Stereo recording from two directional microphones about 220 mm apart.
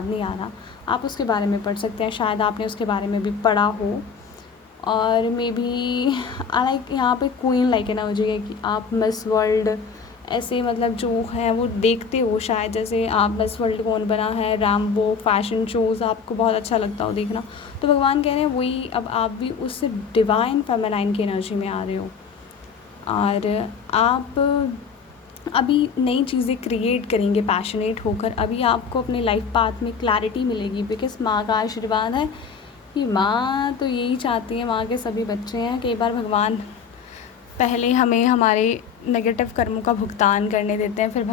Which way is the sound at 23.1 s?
25° left (ahead or behind).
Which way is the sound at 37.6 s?
35° left (ahead or behind).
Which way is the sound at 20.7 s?
25° left (ahead or behind).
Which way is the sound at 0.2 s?
25° left (ahead or behind).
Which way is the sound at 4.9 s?
20° left (ahead or behind).